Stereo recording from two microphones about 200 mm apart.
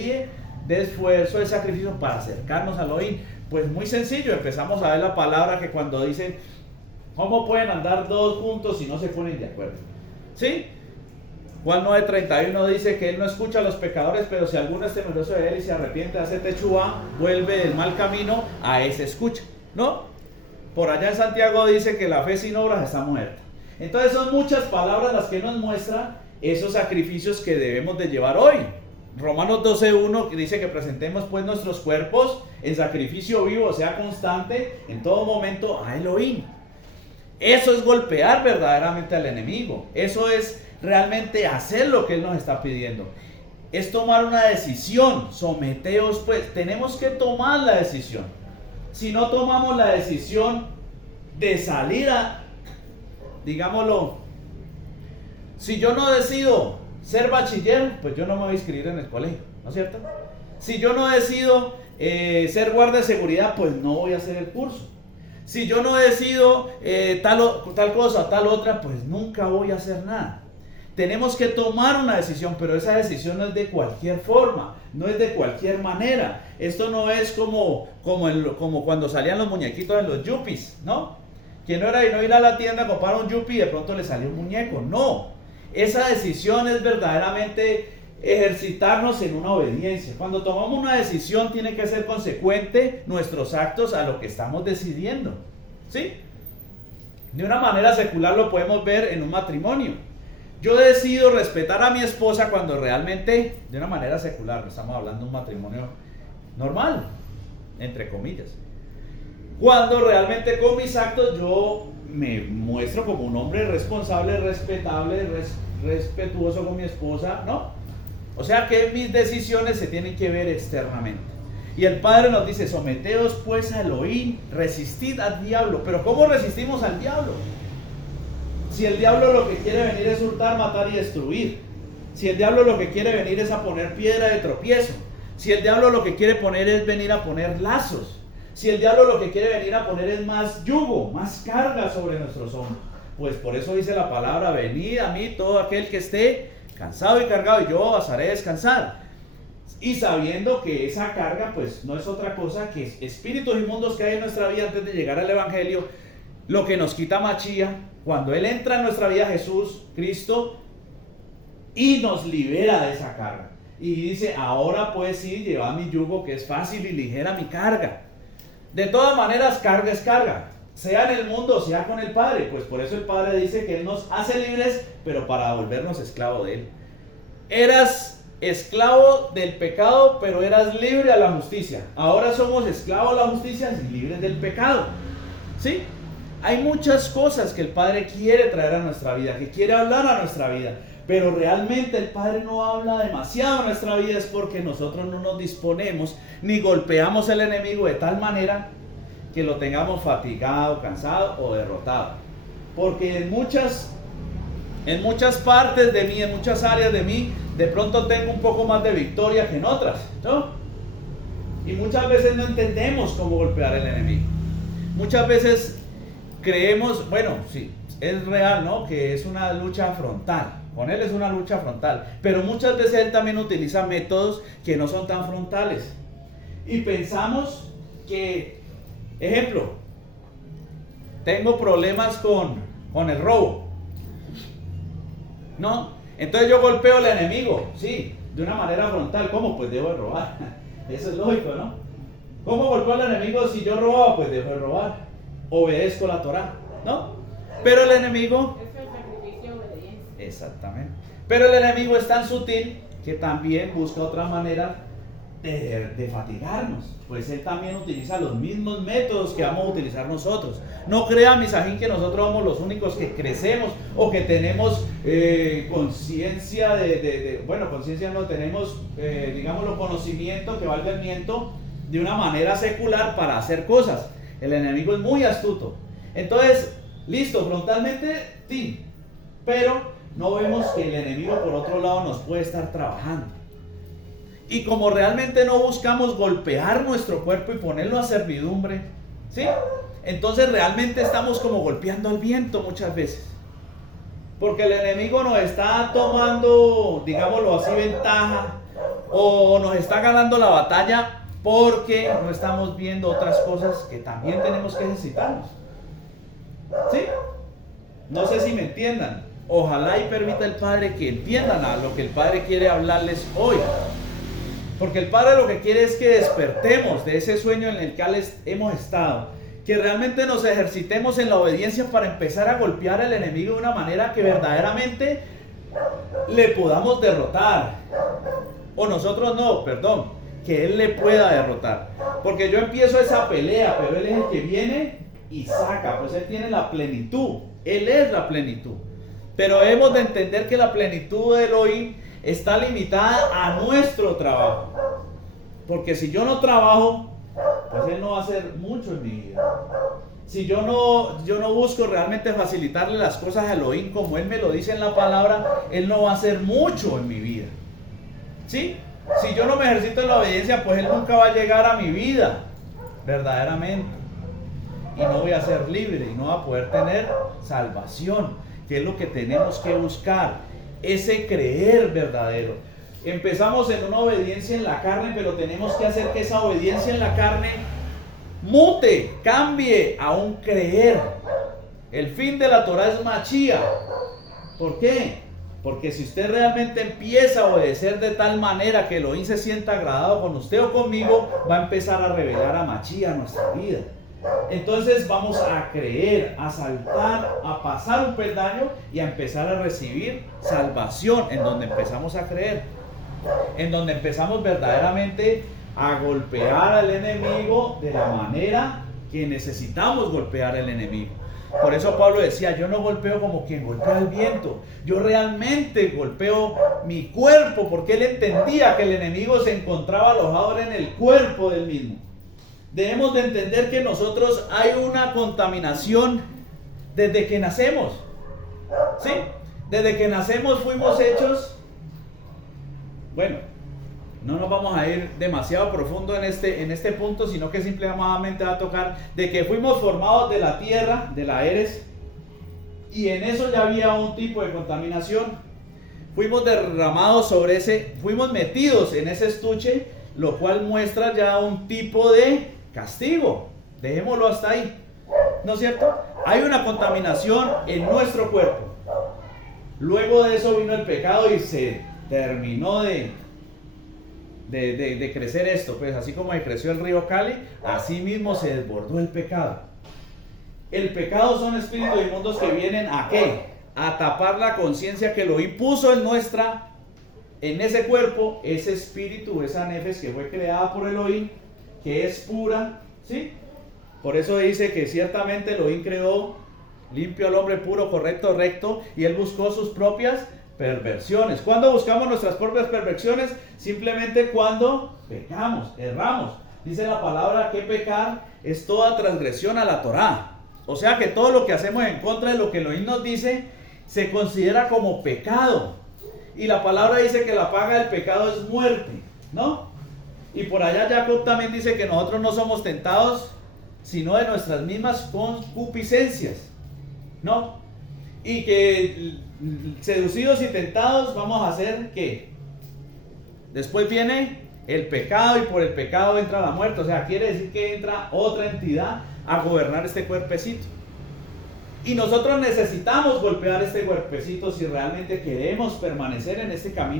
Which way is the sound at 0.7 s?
60° left (ahead or behind).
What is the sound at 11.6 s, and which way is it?
Speech, 65° left (ahead or behind).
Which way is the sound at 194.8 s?
50° left (ahead or behind).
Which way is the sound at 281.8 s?
40° left (ahead or behind).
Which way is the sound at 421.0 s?
45° left (ahead or behind).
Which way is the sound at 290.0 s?
55° left (ahead or behind).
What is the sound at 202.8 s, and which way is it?
Speech, 45° left (ahead or behind).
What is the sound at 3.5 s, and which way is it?
Speech, 55° left (ahead or behind).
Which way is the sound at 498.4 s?
45° left (ahead or behind).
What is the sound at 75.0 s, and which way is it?
A man's voice, 50° left (ahead or behind).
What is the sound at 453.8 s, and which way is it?
A man's voice, 65° left (ahead or behind).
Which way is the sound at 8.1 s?
45° left (ahead or behind).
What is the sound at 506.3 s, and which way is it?
A man's voice, 60° left (ahead or behind).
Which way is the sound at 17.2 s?
60° left (ahead or behind).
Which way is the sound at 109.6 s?
60° left (ahead or behind).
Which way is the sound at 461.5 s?
45° left (ahead or behind).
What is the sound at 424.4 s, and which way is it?
Speech, 60° left (ahead or behind).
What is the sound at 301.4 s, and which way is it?
A man's voice, 55° left (ahead or behind).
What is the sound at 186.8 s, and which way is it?
Speech, 65° left (ahead or behind).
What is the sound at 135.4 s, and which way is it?
A man's voice, 60° left (ahead or behind).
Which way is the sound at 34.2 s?
45° left (ahead or behind).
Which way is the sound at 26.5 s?
50° left (ahead or behind).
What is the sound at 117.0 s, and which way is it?
Speech, 55° left (ahead or behind).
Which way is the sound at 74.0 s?
60° left (ahead or behind).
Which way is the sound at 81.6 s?
55° left (ahead or behind).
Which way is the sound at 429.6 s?
55° left (ahead or behind).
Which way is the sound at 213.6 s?
45° left (ahead or behind).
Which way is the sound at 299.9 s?
65° left (ahead or behind).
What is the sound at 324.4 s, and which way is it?
Speech, 65° left (ahead or behind).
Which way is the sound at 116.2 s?
55° left (ahead or behind).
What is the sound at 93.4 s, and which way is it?
A man's voice, 55° left (ahead or behind).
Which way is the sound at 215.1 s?
60° left (ahead or behind).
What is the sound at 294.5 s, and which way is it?
A man's voice, 55° left (ahead or behind).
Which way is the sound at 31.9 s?
65° left (ahead or behind).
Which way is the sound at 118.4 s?
60° left (ahead or behind).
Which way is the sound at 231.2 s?
55° left (ahead or behind).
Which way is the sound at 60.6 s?
65° left (ahead or behind).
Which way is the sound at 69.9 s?
65° left (ahead or behind).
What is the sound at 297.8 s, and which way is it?
Speech, 40° left (ahead or behind).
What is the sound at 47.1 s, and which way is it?
Speech, 65° left (ahead or behind).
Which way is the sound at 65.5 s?
55° left (ahead or behind).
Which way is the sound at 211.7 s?
45° left (ahead or behind).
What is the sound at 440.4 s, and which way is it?
A man's voice, 50° left (ahead or behind).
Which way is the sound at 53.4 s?
60° left (ahead or behind).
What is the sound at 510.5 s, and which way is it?
A man's voice, 50° left (ahead or behind).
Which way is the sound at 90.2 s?
40° left (ahead or behind).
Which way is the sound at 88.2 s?
60° left (ahead or behind).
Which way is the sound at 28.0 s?
60° left (ahead or behind).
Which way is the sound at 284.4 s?
60° left (ahead or behind).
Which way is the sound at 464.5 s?
50° left (ahead or behind).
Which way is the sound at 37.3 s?
65° left (ahead or behind).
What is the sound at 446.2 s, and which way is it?
A man's voice, 55° left (ahead or behind).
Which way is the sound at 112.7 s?
40° left (ahead or behind).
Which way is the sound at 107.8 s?
55° left (ahead or behind).